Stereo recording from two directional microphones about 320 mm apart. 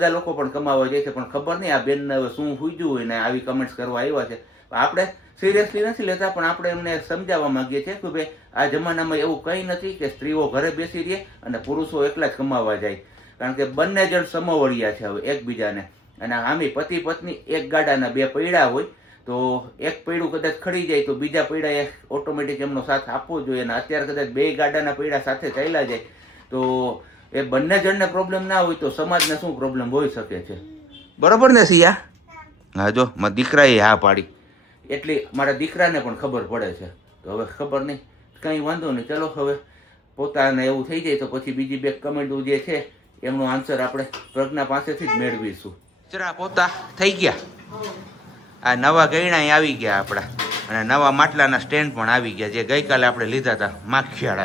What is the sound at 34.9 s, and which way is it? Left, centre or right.
Speech, centre.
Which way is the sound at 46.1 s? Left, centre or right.
Centre.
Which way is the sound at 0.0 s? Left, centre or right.
Centre.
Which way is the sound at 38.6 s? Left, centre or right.
Centre.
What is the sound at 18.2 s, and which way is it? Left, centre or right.
Speech, centre.